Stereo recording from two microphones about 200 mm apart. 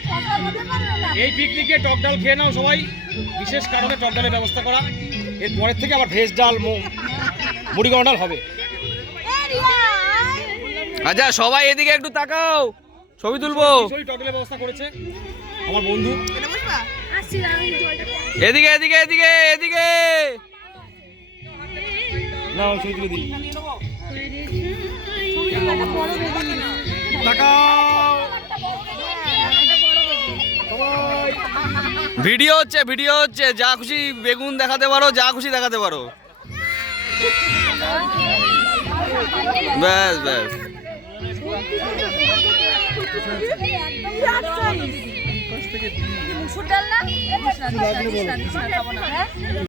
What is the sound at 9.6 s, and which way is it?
Children playing, 15° right (ahead or behind).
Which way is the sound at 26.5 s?
60° right (ahead or behind).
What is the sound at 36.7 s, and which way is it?
Crowd, 20° right (ahead or behind).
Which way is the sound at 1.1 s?
75° right (ahead or behind).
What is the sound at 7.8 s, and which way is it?
Speech, 50° right (ahead or behind).